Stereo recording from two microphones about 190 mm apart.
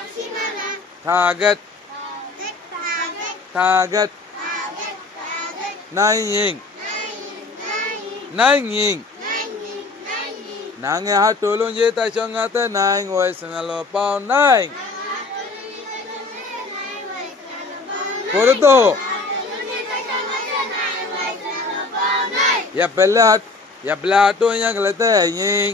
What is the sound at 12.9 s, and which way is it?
Speech, 20° right (ahead or behind).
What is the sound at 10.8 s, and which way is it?
Speech, 15° right (ahead or behind).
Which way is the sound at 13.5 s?
5° right (ahead or behind).